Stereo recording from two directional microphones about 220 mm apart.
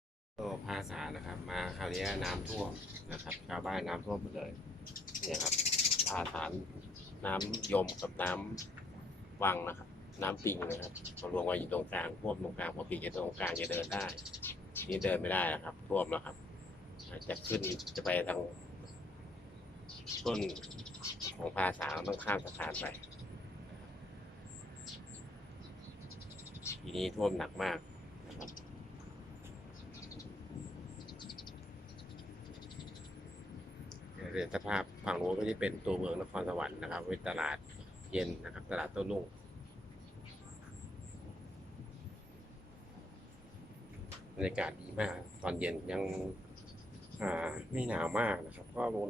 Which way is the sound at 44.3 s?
5° right (ahead or behind).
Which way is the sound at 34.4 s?
5° right (ahead or behind).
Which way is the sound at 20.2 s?
Centre (ahead or behind).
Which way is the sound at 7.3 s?
20° left (ahead or behind).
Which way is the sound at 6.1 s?
5° left (ahead or behind).